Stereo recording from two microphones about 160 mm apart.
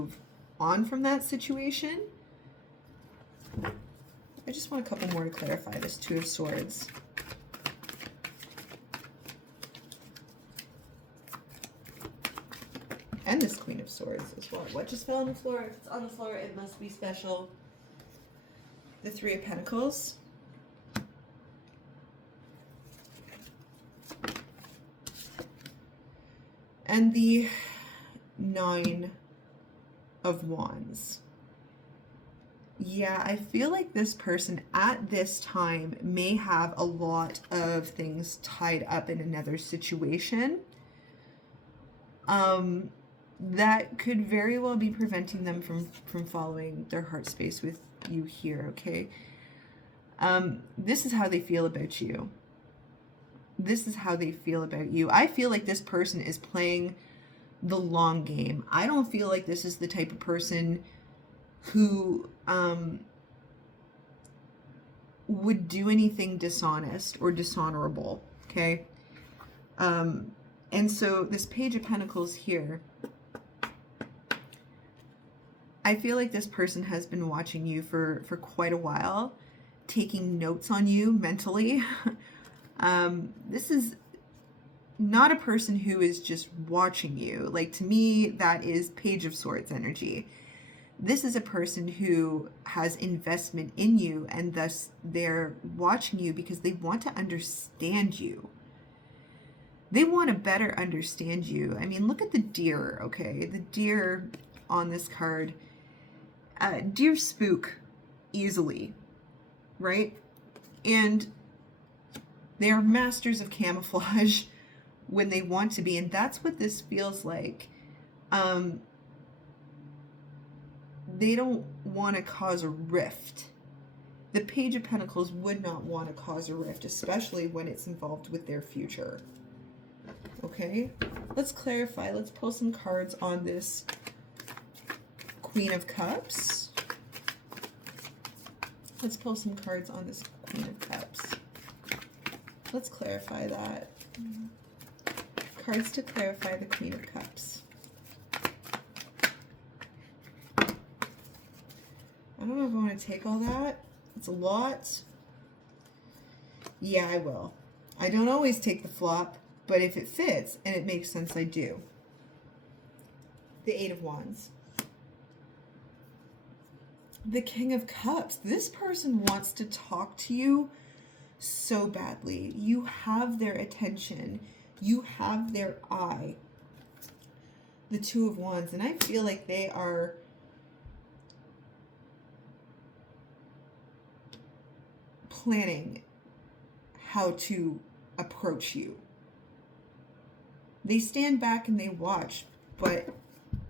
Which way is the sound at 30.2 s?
30° right (ahead or behind).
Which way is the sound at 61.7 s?
30° right (ahead or behind).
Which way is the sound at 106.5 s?
25° right (ahead or behind).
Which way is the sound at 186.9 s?
35° right (ahead or behind).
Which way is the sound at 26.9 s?
30° right (ahead or behind).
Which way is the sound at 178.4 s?
40° right (ahead or behind).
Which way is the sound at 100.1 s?
25° right (ahead or behind).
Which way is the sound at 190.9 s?
35° right (ahead or behind).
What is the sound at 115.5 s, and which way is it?
Speech, 25° right (ahead or behind).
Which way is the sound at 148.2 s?
10° right (ahead or behind).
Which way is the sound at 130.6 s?
40° right (ahead or behind).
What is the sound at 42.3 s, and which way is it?
Speech, 30° right (ahead or behind).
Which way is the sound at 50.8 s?
30° right (ahead or behind).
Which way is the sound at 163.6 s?
50° right (ahead or behind).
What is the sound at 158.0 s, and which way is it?
Speech, 35° right (ahead or behind).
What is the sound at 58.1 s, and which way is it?
Speech, 35° right (ahead or behind).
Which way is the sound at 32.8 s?
30° right (ahead or behind).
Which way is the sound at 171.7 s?
35° right (ahead or behind).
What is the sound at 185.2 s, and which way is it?
A woman's voice, 35° right (ahead or behind).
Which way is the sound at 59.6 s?
30° right (ahead or behind).